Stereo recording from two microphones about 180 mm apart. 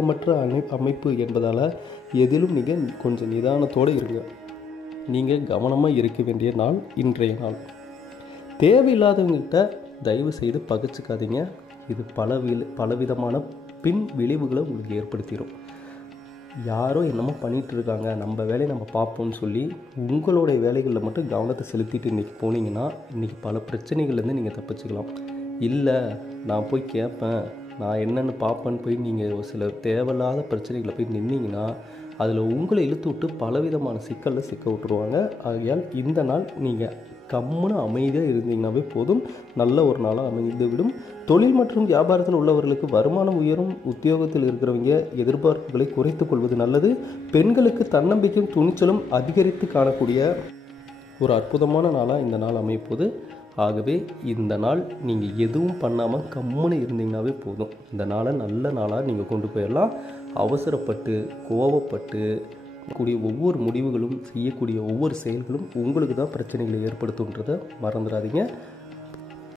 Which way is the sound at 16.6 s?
15° left (ahead or behind).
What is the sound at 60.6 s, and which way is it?
Speech, 15° right (ahead or behind).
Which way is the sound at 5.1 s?
35° left (ahead or behind).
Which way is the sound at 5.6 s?
20° left (ahead or behind).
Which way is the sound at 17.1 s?
Centre (ahead or behind).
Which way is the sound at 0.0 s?
25° left (ahead or behind).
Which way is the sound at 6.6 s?
35° left (ahead or behind).